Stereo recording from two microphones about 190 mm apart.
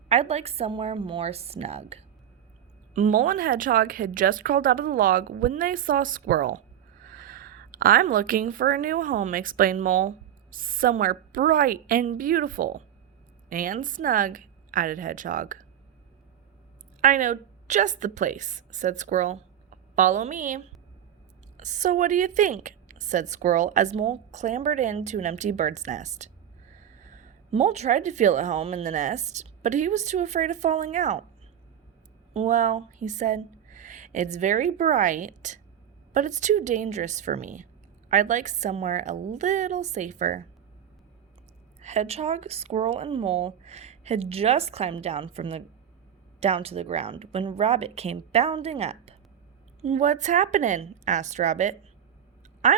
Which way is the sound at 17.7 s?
40° right (ahead or behind).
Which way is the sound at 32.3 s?
35° right (ahead or behind).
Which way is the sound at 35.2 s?
40° right (ahead or behind).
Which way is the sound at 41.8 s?
35° right (ahead or behind).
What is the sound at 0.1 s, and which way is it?
A woman's voice, 35° right (ahead or behind).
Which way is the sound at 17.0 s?
40° right (ahead or behind).